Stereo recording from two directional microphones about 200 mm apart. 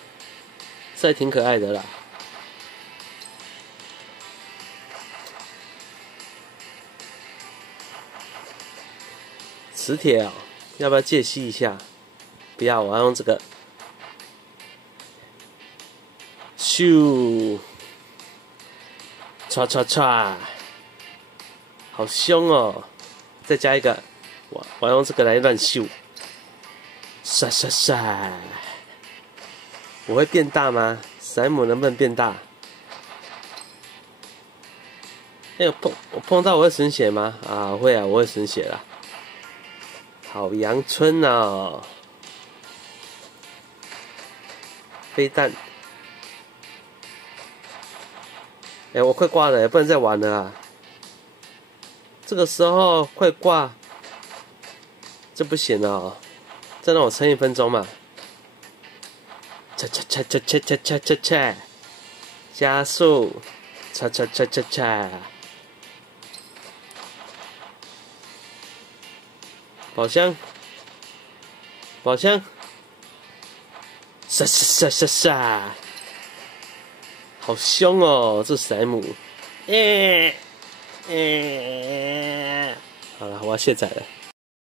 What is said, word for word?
这还挺可爱的啦。磁铁啊，要不要借吸一下？不要，我要用这个。咻！唰唰唰！好凶哦！再加一个，我我要用这个来乱咻。唰唰唰！我会变大吗？史莱姆能不能变大？哎、欸，我碰我碰到我会损血吗？啊，会啊，我会损血啦。好阳春哦！飞弹。哎、欸，我快挂了，不能再玩了啊！这个时候快挂，这不行哦，再让我撑一分钟嘛！恰恰恰恰恰恰恰恰恰，加速，恰恰恰恰恰。宝箱，宝箱，唰唰唰唰唰，好凶哦，这史莱姆！诶、欸、诶、欸，好了，我要卸载了。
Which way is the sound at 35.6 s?
20° right (ahead or behind).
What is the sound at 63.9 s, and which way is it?
Speech, 15° right (ahead or behind).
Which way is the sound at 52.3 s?
15° right (ahead or behind).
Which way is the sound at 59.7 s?
20° right (ahead or behind).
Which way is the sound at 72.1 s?
20° right (ahead or behind).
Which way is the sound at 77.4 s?
20° right (ahead or behind).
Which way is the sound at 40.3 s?
15° right (ahead or behind).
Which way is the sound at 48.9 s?
15° right (ahead or behind).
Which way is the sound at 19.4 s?
20° right (ahead or behind).